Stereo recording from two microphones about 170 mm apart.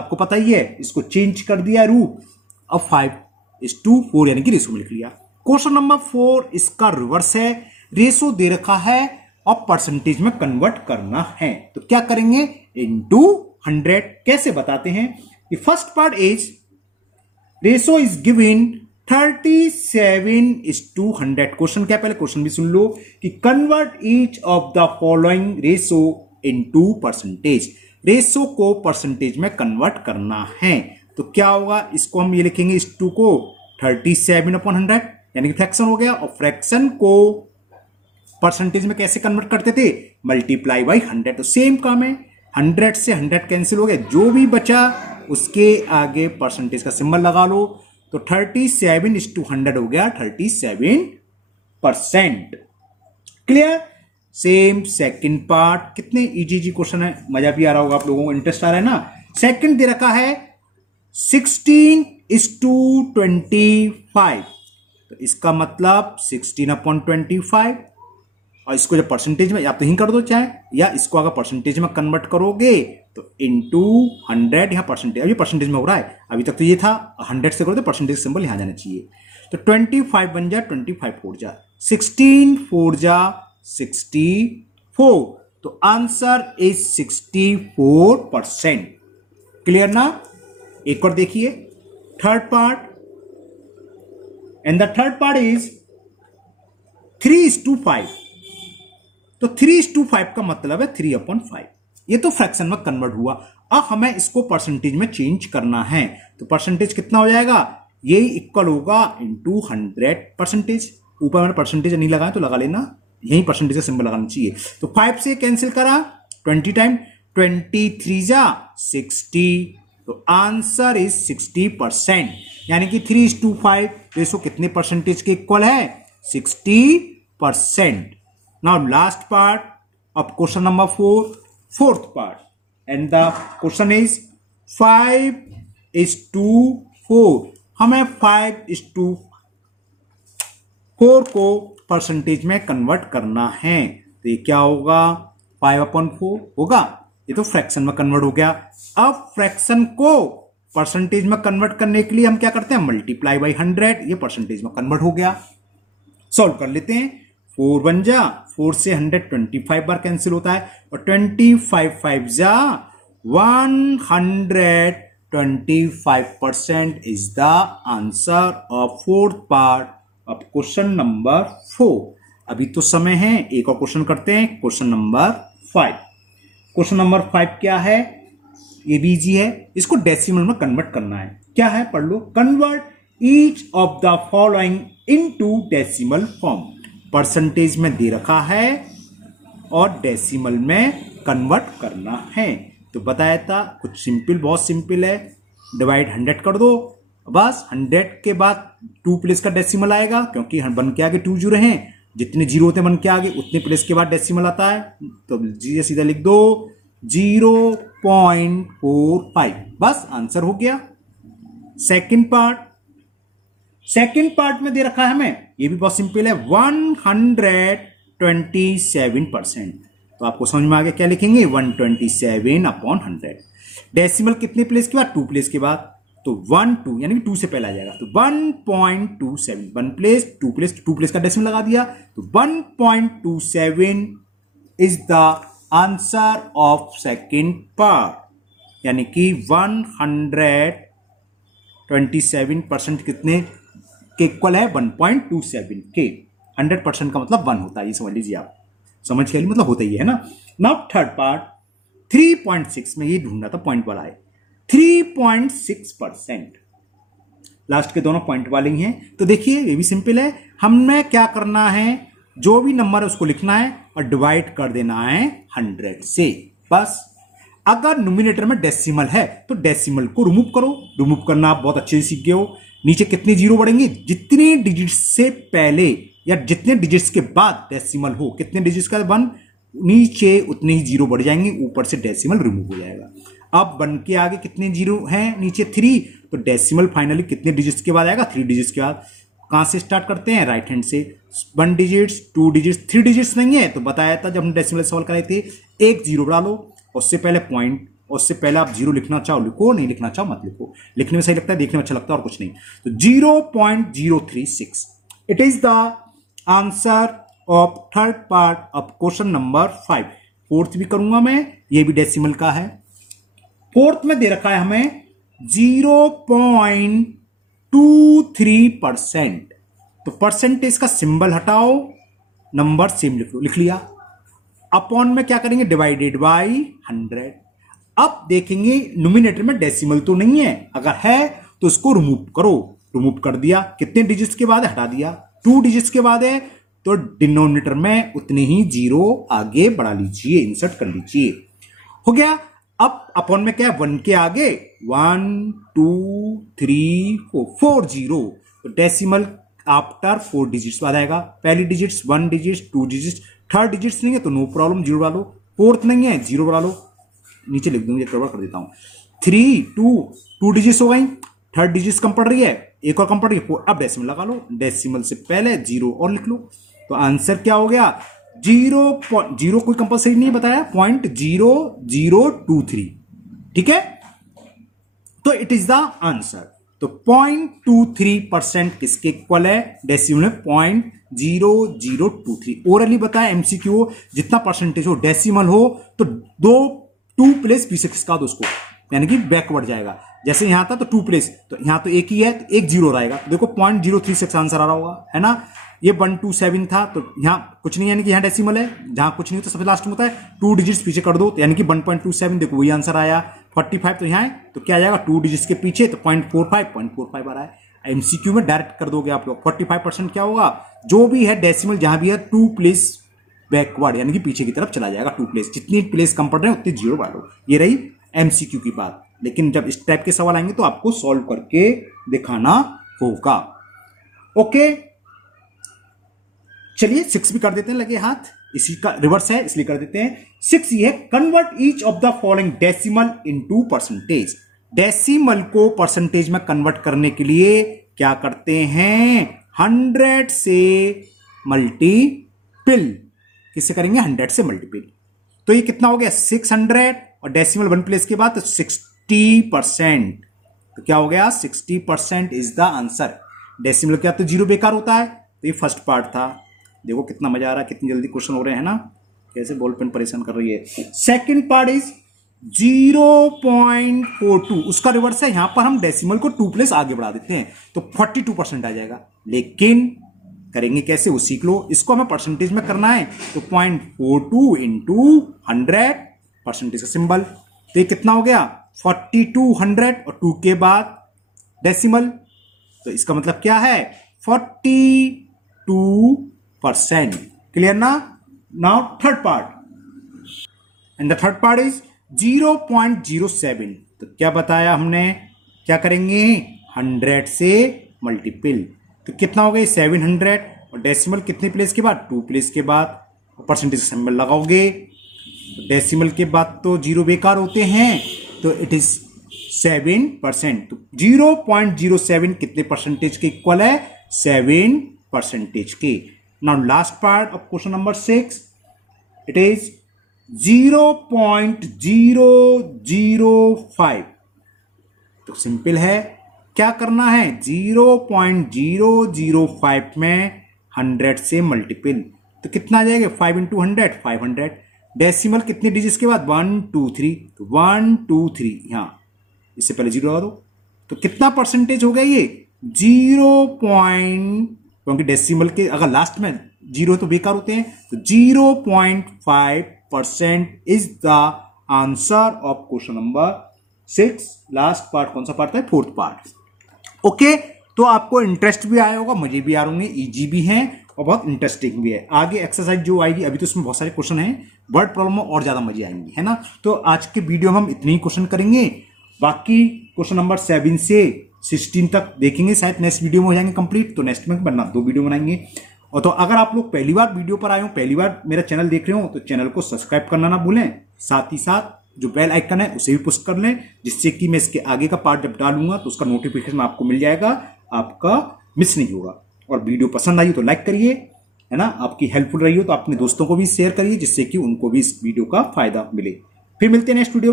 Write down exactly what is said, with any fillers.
आपको पता ही है, इसको चेंज कर दिया रूप, अब फाइव इज टू फोर यानी कि रेशो में लिख लिया। क्वेश्चन नंबर फोर इसका रिवर्स है, रेशो दे रखा है और परसेंटेज में कन्वर्ट करना है, तो क्या करेंगे, इनटू हंड्रेड। कैसे बताते हैं, first part is ratio is given thirty seven is two hundred. Question क्या, पहले क्वेश्चन भी सुन लो कि convert each of the following ratio into percentage. Ratio को परसेंटेज में कन्वर्ट करना है, तो क्या होगा, इसको हम ये लिखेंगे, इस टू को थर्टी सेवन अपॉन हंड्रेड यानी कि फ्रैक्शन हो गया, और फ्रैक्शन को परसेंटेज में कैसे कन्वर्ट करते थे, मल्टीप्लाई बाई हंड्रेड। तो सेम काम है, हंड्रेड से हंड्रेड कैंसिल हो गया, जो भी बचा उसके आगे परसेंटेज का सिंबल लगा लो, तो thirty seven is two hundred हो गया thirty seven percent. Clear. Same second part, कितने इजी इजी क्वेश्चन है, मजा भी आ रहा होगा आप लोगों को, इंटरेस्ट आ रहा है ना। सेकंड दे रखा है sixteen is to twenty five, तो इसका मतलब सिक्सटीन अपॉन ट्वेंटी फाइव, और इसको जब परसेंटेज में, आप तो यहीं कर दो चाहे, या इसको अगर परसेंटेज में कन्वर्ट करोगे तो इनटू हंड्रेड, यहाँ परसेंटेज, अभी परसेंटेज में हो रहा है, अभी तक तो ये था हंड्रेड से करो तो परसेंटेज सिंबल यहां जाना चाहिए, तो ट्वेंटी फाइव बन जा, ट्वेंटी फाइव फोर जा, सिक्सटीन फोर जा सिक्सटी फोर, तो answer is sixty four percent. Clear ना। एक और देखिए third part, and the third part is three is to five, तो थ्री इज टू फाइव का मतलब है थ्री अपॉन फाइव, ये तो फ्रैक्शन में कन्वर्ट हुआ। अब हमें इसको परसेंटेज में चेंज करना है, तो परसेंटेज कितना हो जाएगा, ये इक्वल होगा इनटू हंड्रेड परसेंटेज। ऊपर मैंने परसेंटेज नहीं लगाया तो लगा लेना, यही परसेंटेज का सिंबल लगाना चाहिए। तो फाइव से कैंसिल करा, ट्वेंटी टाइम, ट्वेंटी थ्री जा सिक्सटी, तो आंसर इज सिक्सटी परसेंट, यानी कि three is to five ratio कितने परसेंटेज के इक्वल है, sixty percent. Now last part of question number four, fourth part, and the question is five is to four. हमें five is to four को percentage में convert करना है, तो ये क्या होगा, फाइव अपॉन फोर होगा, ये तो फ्रैक्शन में कन्वर्ट हो गया। अब फ्रैक्शन को परसेंटेज में कन्वर्ट करने के लिए हम क्या करते हैं, मल्टीप्लाई बाई हंड्रेड, ये परसेंटेज में कन्वर्ट हो गया। सॉल्व कर लेते हैं, फोर बन जा, फोर से हंड्रेड ट्वेंटी फाइव बार कैंसिल होता है, और ट्वेंटी फाइव फाइव जा one hundred twenty five percent is the answer of fourth part of question number four. अभी तो समय है, एक और क्वेश्चन करते हैं, question number five. Question number five क्या है, ये भी इजी है, इसको डेसिमल में कन्वर्ट करना है। क्या है, पढ़ लो। Convert each of the following into decimal form. Percentage में दे रखा है और डेसिमल में कन्वर्ट करना है। तो बताया था कुछ सिंपल, बहुत सिंपल है। डिवाइड हंड्रेड कर दो, बस हंड्रेड के बाद टू प्लेस का डेसिमल आएगा, क्योंकि वन के आगे टू जीरो हैं, जितने जीरो होते हैं वन के आगे उतने प्लेस के बाद डेसिमल आता है। तो जी सीधा लिख दो जीरो पॉइंट फोर फाइव, बस आंसर हो गया। सेकंड पार्ट, सेकंड पार्ट में दे रखा है हमें, ये भी बहुत सिंपल है, one hundred twenty seven percent. तो आपको समझ में आ गया, क्या लिखेंगे, one twenty seven upon hundred. Decimal कितने प्लेस के बाद, टू प्लेस के बाद, तो वन टू यानी कि टू से पहले आ जाएगा, तो one point two seven, one place to place to place का डेसिमल लगा दिया, तो one point two seven is the answer of second part. यानी कि one hundred twenty seven percent कितने के इक्वल है, वन पॉइंट टू सेवन के। हंड्रेड परसेंट का मतलब वन होता है, ये समझ लीजिए आप, समझ के लिए मतलब होता ही है ना। Now third part, three point six में ये ढूंढना था, पॉइंट वाला है, three point six percent, last के दोनों पॉइंट वाले ही हैं। तो देखिए ये भी सिंपल है, हमें क्या करना है, जो भी नंबर है उसको लिखना है और डिवाइड कर देना है हंड्रेड से, बस। अगर न्यूमरेटर में डेसिमल है तो डेसिमल को रिमूव करो, रिमूव करना आप बहुत अच्छे से सीख गए हो। नीचे कितने जीरो बढ़ेंगे, जितने डिजिट्स से पहले या जितने डिजिट्स के बाद डेसिमल हो, कितने डिजिट्स का वन, नीचे उतने ही जीरो बढ़ जाएंगे, ऊपर से डेसिमल रिमूव हो जाएगा। अब वन के आगे कितने जीरो हैं, नीचे थ्री, तो डेसिमल फाइनली कितने डिजिट्स के बाद आएगा, थ्री डिजिट्स के बाद। कहां से स्टार्ट करते हैं, राइट हैंड से, one digits, two digits, three digits नहीं है तो बताया था जब हम डेसिमल सॉल्व कराए थे, एक जीरो बढ़ा लो, उससे पहले पॉइंट, उससे पहले आप जीरो लिखना चाहो लिखो, नहीं लिखना चाहो मत लिखो, लिखने में सही लगता है, देखने में अच्छा लगता है और कुछ नहीं। तो zero point zero three six, it is the answer of third part of question number five. Fourth भी करूंगा मैं, ये भी डेसिमल का है। फोर्थ में दे रखा है हमें zero point two three percent. तो परसेंटेज का सिंबल हटाओ, नंबर सेम लिख लो, लिख लिया। अपॉन में क्या करेंगे, डिवाइडेड बाई हंड्रेड। अब देखेंगे न्यूमरेटर में डेसिमल तो नहीं है, अगर है तो इसको रिमूव करो। रिमूव कर दिया, कितने डिजिट्स के बाद हटा दिया, टू डिजिट्स के बाद है, तो डिनोमिनेटर में उतने ही जीरो आगे बढ़ा लीजिए, इंसर्ट कर लीजिए, हो गया। अब अपॉन में क्या है, वन के आगे one two three four, four zero, तो डेसिमल आफ्टर फोर डिजिट्स बाद आएगा। पहली digits one digit, two digits, third digits नहीं है तो नो प्रॉब्लम, जीरो डालो। फोर्थ नहीं है, जीरो बना लो, नीचे लिख दूंगी, कवर कर देता हूं। थ्री टू टू डिजिट्स हो गई, थर्ड डिजिट्स कम पड़ रही है, एक और कम पड़ रही है, फोर। अब डेसिमल लगा लो, डेसिमल से पहले जीरो और लिख लो, तो आंसर क्या हो गया, जीरो पॉइंट जीरो, कोई कंपलसरी नहीं बताया, point zero zero to three, ठीक है। तो इट इज द आंसर। तो पॉइंट टू थ्री परसेंट किसके इक्वल है, डेसिमल में point zero zero to three. Orally बताया एमसीक्यू, जितना परसेंटेज हो डेसिमल हो तो दो टू प्लेस पीछे खिसका दो उसको, यानी कि बैकवर्ड जाएगा। जैसे यहां था तो टू प्लेस, तो यहां तो एक ही है तो एक जीरो रहेगा, देखो point zero three six answer आ रहा होगा, है ना। ये वन टू सेवन था तो यहां कुछ नहीं, यानी कि यहां डेसिमल है, जहां कुछ नहीं होता सबसे लास्ट में होता है, टू डिजिट्स पीछे कर दो, तो यानी कि वन पॉइंट टू सेवन, देखो वही आंसर आया। फोर्टी फाइव तो यहां है तो क्या आ जाएगा, टू डिजिट्स के पीछे तो point four five, point four five आ रहा है। एमसीक्यू में डायरेक्ट कर दोगे आप लोग। फोर्टी फाइव परसेंट क्या होगा, जो भी है डेसिमल जहां भी है टू प्लेस बैकवर्ड, यानी कि पीछे की तरफ चला जाएगा, टू प्लेस, जितनी प्लेस कम पड़ रहे हैं उतनी जीरो बढ़ा दो। ये रही एमसीक्यू की बात। लेकिन जब इस टाइप के सवाल आएंगे तो आपको सॉल्व करके दिखाना होगा। ओके, चलिए सिक्स भी कर देते हैं, लगे हाथ, इसी का रिवर्स है इसलिए कर देते हैं। सिक्स ये है, convert each of the following decimal into percentage. Decimal को परसेंटेज में कन्वर्ट करने के लिए क्या करते हैं, हंड्रेड से मल्टीपल। किससे करेंगे, हंड्रेड से मल्टीपल। तो ये कितना हो गया, सिक्स हंड्रेड, और डेसिमल वन प्लेस के बाद तो सिक्सटी परसेंट। तो क्या हो गया, sixty percent is the answer. Decimal क्या तो जीरो बेकार होता है, तो ये फर्स्ट पार्ट था। देखो कितना मजा आ रहा है, कितनी जल्दी क्वेश्चन हो रहे हैं ना, कैसे बॉल पेन परेशान कर रही है। Second part is zero point four to, उसका रिवर्स है, यहां पर हम डेसिमल को टू प्लेस आगे बढ़ा देते हैं तो फोर्टी टू परसेंट आ जाएगा। लेकिन करेंगे कैसे वो सीख लो। इसको हमें परसेंटेज में करना है तो point four two into hundred, percentage का सिंबल, तो ये कितना हो गया, फोर्टी टू हंड्रेड, और टू के बाद डेसिमल, तो इसका मतलब क्या है, फोर्टी टू परसेंट। क्लियर ना। Now third part, and the third part is zero point zero seven. तो क्या बताया हमने, क्या करेंगे, हंड्रेड से मल्टीपल, तो कितना हो गया, सेवन हंड्रेड, और डेसिमल कितने प्लेस के बाद, टू प्लेस के बाद, और परसेंटेज सिंबल लगाओगे। डेसिमल के बाद तो जीरो बेकार होते हैं, तो इट इज सेवन परसेंट। तो जीरो पॉइंट जीरो सेवन कितने परसेंटेज के इक्वल है, सेवन परसेंटेज के। Now last part of question number six, it is zero point zero zero five. तो सिंपल है, क्या करना है, zero point zero zero five में हंड्रेड से मल्टीपल, तो कितना आ जाएगा, five into hundred, five hundred. Decimal कितने डिजिट्स के बाद, वन टू थ्री, तो वन टू थ्री, यहाँ इससे पहले जीरो लगा दो, तो कितना परसेंटेज हो गया ये, जीरो पॉइंट, क्योंकि डेसिमल के अगर लास्ट में जीरो तो बेकार होते हैं, तो zero point five percent is the answer of question number six. Last part कौन सा पार्ट है, फोर्थ पार्ट। ओके, तो आपको इंटरेस्ट भी आया होगा, मुझे भी आ रहे होंगे, इजी भी हैं और बहुत इंटरेस्टिंग भी है। आगे एक्सरसाइज जो आएगी, अभी तो इसमें बहुत सारे क्वेश्चन हैं, वर्ड प्रॉब्लम में और ज्यादा मजे आएंगे, है ना। तो आज के वीडियो में हम इतने ही क्वेश्चन करेंगे, बाकी क्वेश्चन नंबर सेवन से सिक्सटीन तक देखेंगे, शायद नेक्स्ट वीडियो में हो जाएंगे कंप्लीट, तो नेक्स्ट में बनना दो वीडियो बनाएंगे। और तो अगर आप लोग पहली बार वीडियो पर आए हो, पहली बार मेरा चैनल देख रहे हो, तो चैनल को सब्सक्राइब करना ना भूलें, साथ ही साथ जो बेल आइकन है उसे भी पुश कर लें, जिससे कि मैं इसके आगे का पार्ट जब डालूंगा तो उसका नोटिफिकेशन आपको मिल जाएगा, आपका मिस नहीं होगा। और वीडियो पसंद आई तो लाइक करिए, है ना, आपकी हेल्पफुल रही हो तो अपने दोस्तों को भी शेयर करिए, जिससे कि उनको भी इस वीडियो का फायदा मिले। फिर मिलते हैं नेक्स्ट वीडियो।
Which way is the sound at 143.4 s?
40° right (ahead or behind).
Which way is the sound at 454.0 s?
40° right (ahead or behind).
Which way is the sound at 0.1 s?
40° right (ahead or behind).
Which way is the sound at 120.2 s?
40° right (ahead or behind).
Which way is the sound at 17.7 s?
30° right (ahead or behind).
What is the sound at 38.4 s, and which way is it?
Speech, 40° right (ahead or behind).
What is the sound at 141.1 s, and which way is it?
Speech, 35° right (ahead or behind).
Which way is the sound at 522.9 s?
35° right (ahead or behind).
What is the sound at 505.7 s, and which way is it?
Speech, 40° right (ahead or behind).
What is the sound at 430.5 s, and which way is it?
Speech, 40° right (ahead or behind).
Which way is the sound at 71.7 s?
35° right (ahead or behind).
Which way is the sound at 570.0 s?
40° right (ahead or behind).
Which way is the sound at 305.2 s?
25° right (ahead or behind).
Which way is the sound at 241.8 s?
40° right (ahead or behind).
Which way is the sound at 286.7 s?
40° right (ahead or behind).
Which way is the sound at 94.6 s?
35° right (ahead or behind).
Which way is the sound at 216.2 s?
45° right (ahead or behind).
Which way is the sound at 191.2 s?
40° right (ahead or behind).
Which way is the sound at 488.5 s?
45° right (ahead or behind).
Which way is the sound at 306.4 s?
40° right (ahead or behind).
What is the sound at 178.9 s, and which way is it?
Speech, 45° right (ahead or behind).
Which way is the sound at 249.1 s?
40° right (ahead or behind).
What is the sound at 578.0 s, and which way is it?
Speech, 50° right (ahead or behind).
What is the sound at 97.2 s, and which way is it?
Speech, 45° right (ahead or behind).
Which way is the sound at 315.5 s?
45° right (ahead or behind).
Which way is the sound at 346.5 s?
40° right (ahead or behind).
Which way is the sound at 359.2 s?
40° right (ahead or behind).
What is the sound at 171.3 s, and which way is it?
Speech, 40° right (ahead or behind).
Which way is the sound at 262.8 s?
40° right (ahead or behind).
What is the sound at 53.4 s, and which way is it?
Speech, 35° right (ahead or behind).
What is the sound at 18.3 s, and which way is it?
Speech, 45° right (ahead or behind).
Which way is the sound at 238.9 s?
40° right (ahead or behind).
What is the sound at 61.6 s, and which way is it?
Speech, 45° right (ahead or behind).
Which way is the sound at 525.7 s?
35° right (ahead or behind).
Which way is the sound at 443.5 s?
35° right (ahead or behind).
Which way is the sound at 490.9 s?
40° right (ahead or behind).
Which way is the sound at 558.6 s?
25° right (ahead or behind).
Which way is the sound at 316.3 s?
40° right (ahead or behind).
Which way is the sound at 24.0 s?
40° right (ahead or behind).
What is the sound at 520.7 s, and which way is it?
Speech, 50° right (ahead or behind).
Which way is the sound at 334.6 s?
40° right (ahead or behind).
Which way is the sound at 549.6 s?
35° right (ahead or behind).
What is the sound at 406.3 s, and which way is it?
Speech, 40° right (ahead or behind).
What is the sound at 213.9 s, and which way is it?
Speech, 40° right (ahead or behind).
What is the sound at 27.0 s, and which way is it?
Speech, 35° right (ahead or behind).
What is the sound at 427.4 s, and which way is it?
Speech, 35° right (ahead or behind).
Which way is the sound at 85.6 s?
30° right (ahead or behind).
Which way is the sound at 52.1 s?
40° right (ahead or behind).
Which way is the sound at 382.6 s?
30° right (ahead or behind).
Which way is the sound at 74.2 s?
35° right (ahead or behind).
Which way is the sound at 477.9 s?
40° right (ahead or behind).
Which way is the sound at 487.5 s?
20° right (ahead or behind).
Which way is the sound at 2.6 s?
35° right (ahead or behind).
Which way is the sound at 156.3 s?
45° right (ahead or behind).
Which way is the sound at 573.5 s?
35° right (ahead or behind).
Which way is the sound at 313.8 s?
45° right (ahead or behind).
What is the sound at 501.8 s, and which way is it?
Speech, 35° right (ahead or behind).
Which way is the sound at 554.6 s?
50° right (ahead or behind).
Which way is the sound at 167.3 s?
35° right (ahead or behind).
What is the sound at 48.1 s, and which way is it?
Speech, 40° right (ahead or behind).